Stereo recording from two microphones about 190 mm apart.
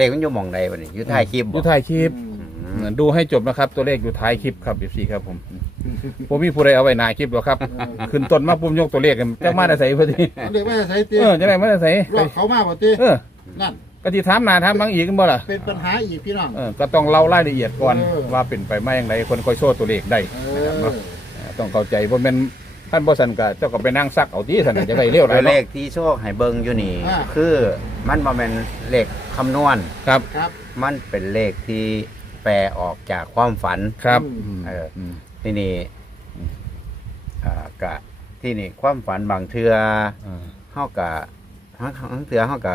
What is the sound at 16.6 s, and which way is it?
A man's voice, 10° left (ahead or behind).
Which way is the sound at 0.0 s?
Centre (ahead or behind).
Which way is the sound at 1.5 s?
20° left (ahead or behind).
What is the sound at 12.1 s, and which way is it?
Speech, 60° left (ahead or behind).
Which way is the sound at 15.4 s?
60° left (ahead or behind).